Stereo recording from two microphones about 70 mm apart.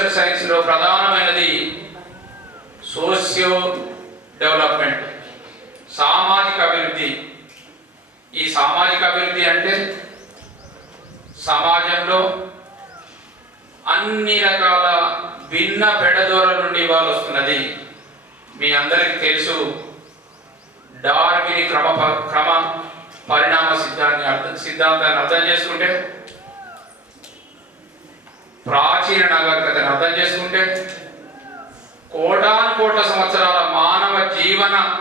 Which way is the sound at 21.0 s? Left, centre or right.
Right.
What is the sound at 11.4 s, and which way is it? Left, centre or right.
A man's voice, right.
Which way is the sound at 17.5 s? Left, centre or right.
Right.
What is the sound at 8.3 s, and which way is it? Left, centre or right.
A man's voice, centre.